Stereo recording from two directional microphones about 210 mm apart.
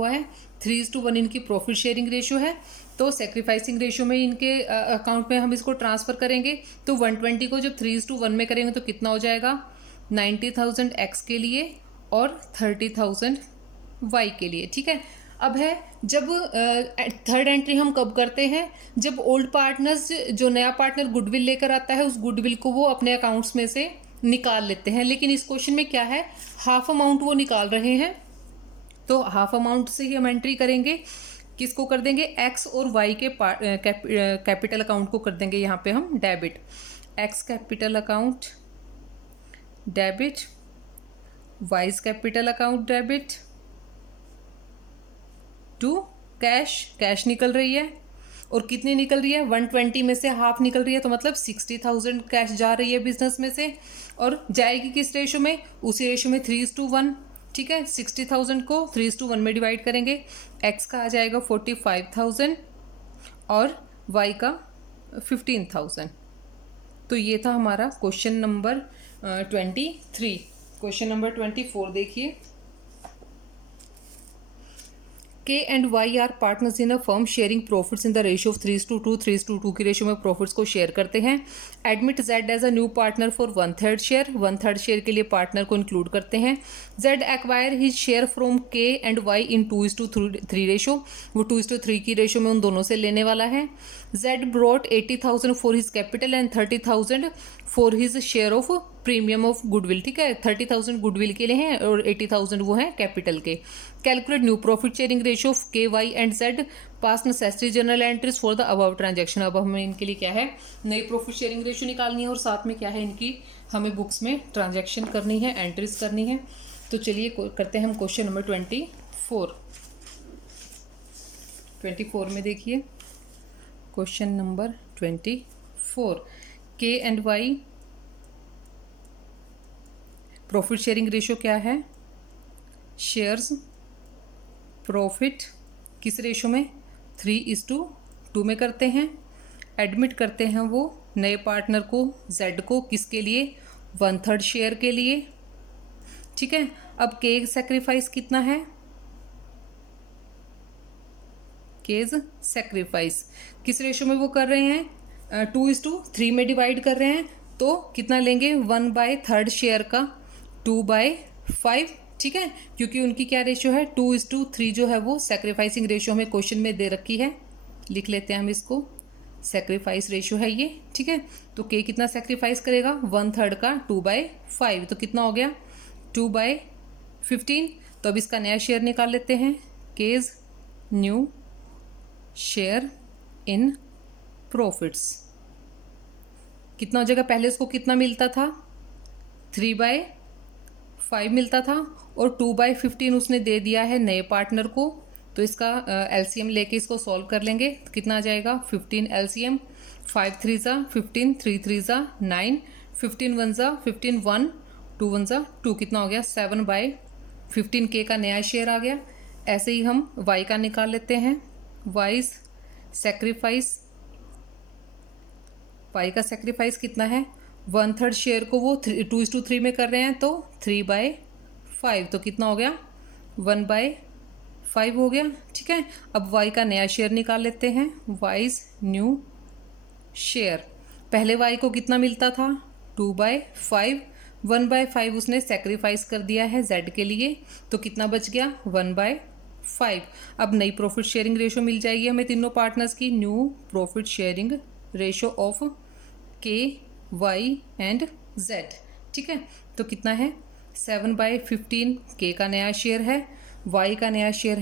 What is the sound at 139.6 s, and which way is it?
Speech, 45° right (ahead or behind).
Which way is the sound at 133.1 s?
45° right (ahead or behind).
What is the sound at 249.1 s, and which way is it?
A woman's voice, 45° right (ahead or behind).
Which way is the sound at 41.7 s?
50° right (ahead or behind).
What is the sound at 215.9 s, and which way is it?
Speech, 45° right (ahead or behind).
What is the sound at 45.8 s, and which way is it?
Speech, 55° right (ahead or behind).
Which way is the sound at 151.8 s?
50° right (ahead or behind).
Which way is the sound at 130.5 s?
45° right (ahead or behind).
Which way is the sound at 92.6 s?
45° right (ahead or behind).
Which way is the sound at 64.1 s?
50° right (ahead or behind).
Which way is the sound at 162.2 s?
40° right (ahead or behind).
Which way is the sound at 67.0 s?
50° right (ahead or behind).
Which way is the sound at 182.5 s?
45° right (ahead or behind).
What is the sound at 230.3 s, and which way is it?
Speech, 45° right (ahead or behind).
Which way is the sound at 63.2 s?
50° right (ahead or behind).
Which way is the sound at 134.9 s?
50° right (ahead or behind).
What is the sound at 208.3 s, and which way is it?
Speech, 40° right (ahead or behind).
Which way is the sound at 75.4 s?
40° right (ahead or behind).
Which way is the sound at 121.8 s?
35° right (ahead or behind).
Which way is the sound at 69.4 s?
35° right (ahead or behind).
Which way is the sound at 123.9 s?
50° right (ahead or behind).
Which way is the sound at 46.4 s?
45° right (ahead or behind).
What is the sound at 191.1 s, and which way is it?
Speech, 45° right (ahead or behind).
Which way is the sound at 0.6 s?
45° right (ahead or behind).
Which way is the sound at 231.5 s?
45° right (ahead or behind).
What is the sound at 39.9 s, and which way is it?
A woman's voice, 45° right (ahead or behind).